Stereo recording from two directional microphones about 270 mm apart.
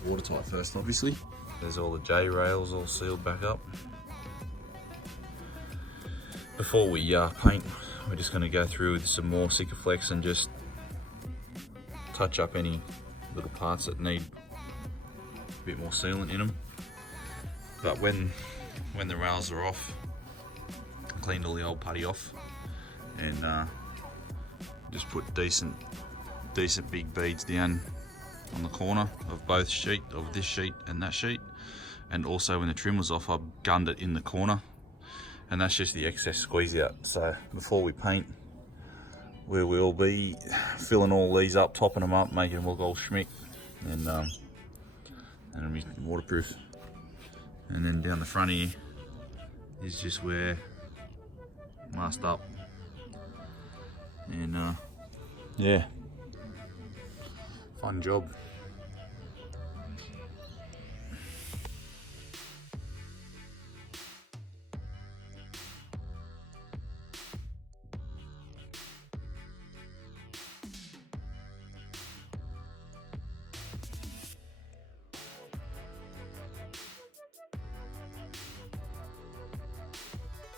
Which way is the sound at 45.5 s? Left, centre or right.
Centre.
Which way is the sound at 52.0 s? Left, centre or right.
Centre.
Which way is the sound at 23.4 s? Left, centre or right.
Centre.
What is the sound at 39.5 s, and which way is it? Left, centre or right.
Speech, centre.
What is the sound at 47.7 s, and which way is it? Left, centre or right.
Speech, centre.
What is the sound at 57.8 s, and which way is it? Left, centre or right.
Speech, centre.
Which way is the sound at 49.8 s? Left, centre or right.
Centre.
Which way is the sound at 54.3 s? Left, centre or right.
Centre.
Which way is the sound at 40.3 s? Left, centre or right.
Centre.